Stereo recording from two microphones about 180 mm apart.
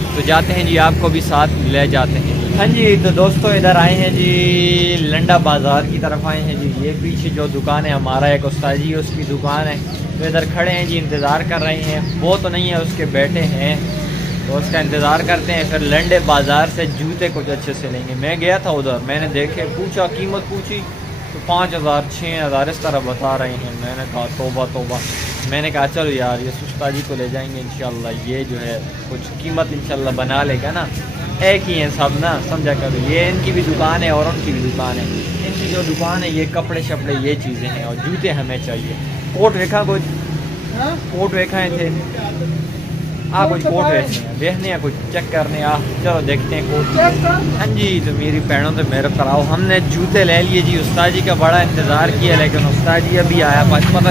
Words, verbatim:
तो जाते हैं जी, आपको भी साथ ले जाते हैं। हाँ जी, तो दोस्तों इधर आए हैं जी, लंडा बाज़ार की तरफ आए हैं जी। ये पीछे जो दुकान है हमारा एक उस्ताद जी उसकी दुकान है, तो इधर खड़े हैं जी, इंतज़ार कर रहे हैं। वो तो नहीं है, उसके बेटे हैं, तो उसका इंतज़ार करते हैं। फिर लंडे बाज़ार से जूते कुछ अच्छे से लेंगे। मैं गया था उधर, मैंने देखे, पूछा, कीमत पूछी तो पाँच हज़ार छः हज़ार इस तरह बता रहे हैं। मैंने कहा तौबा तौबा। मैंने कहा चलो यार ये उस्ताद जी को ले जाएंगे इंशाल्लाह, ये जो है कुछ कीमत इंशाल्लाह बना लेगा ना। एक ही हैं सब ना, समझा करो। ये इनकी भी दुकान है और उनकी भी दुकान है। इनकी जो दुकान है ये कपड़े शपड़े ये चीज़ें हैं, और जूते हमें चाहिए। कोट वेखा कुछ, कोट वेखा थे आ कुछ कोट वेखने देखने कुछ चेक करने आ, चलो देखते हैं कोट। हाँ जी, तो मेरी पैरों से मेरे कराओ। हमने जूते ले लिए जी। उस्ताद जी का बड़ा इंतज़ार किया, लेकिन उस्ताद जी अभी आया, पता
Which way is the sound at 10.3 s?
5° left (ahead or behind).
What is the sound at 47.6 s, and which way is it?
Speech, 5° left (ahead or behind).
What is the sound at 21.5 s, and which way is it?
Speech, 5° left (ahead or behind).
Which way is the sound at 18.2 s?
5° left (ahead or behind).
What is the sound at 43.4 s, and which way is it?
Speech, 5° left (ahead or behind).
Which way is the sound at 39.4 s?
10° left (ahead or behind).